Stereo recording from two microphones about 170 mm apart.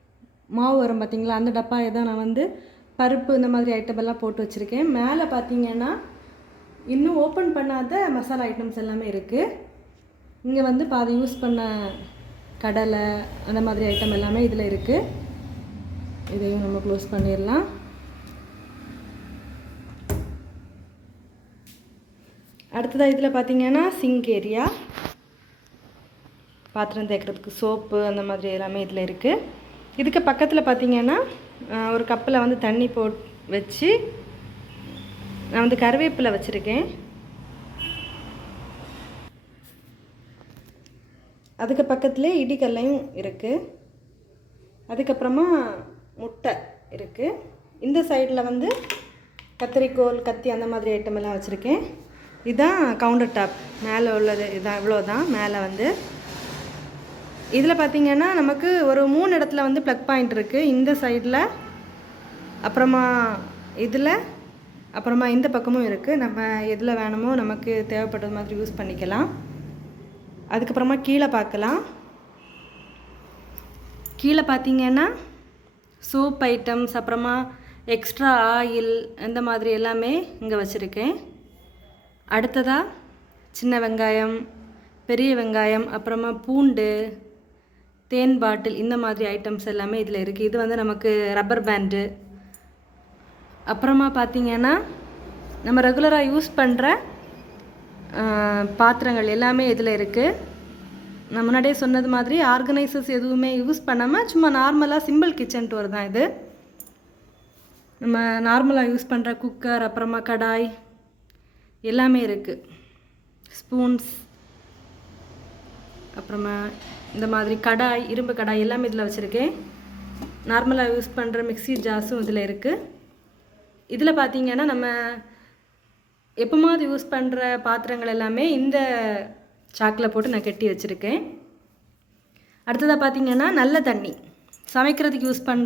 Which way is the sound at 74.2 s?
Centre (ahead or behind).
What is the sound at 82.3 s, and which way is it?
A woman's voice, centre (ahead or behind).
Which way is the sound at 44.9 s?
10° right (ahead or behind).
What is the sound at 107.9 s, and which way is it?
A woman's voice, 10° left (ahead or behind).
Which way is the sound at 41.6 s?
10° right (ahead or behind).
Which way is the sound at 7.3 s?
20° right (ahead or behind).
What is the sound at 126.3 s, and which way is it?
A woman's voice, centre (ahead or behind).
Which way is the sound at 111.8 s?
Centre (ahead or behind).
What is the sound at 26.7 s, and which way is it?
A woman's voice, centre (ahead or behind).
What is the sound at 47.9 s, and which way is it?
A woman's voice, 5° right (ahead or behind).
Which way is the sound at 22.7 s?
Centre (ahead or behind).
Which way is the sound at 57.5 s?
5° right (ahead or behind).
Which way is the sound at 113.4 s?
5° left (ahead or behind).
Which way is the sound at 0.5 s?
20° right (ahead or behind).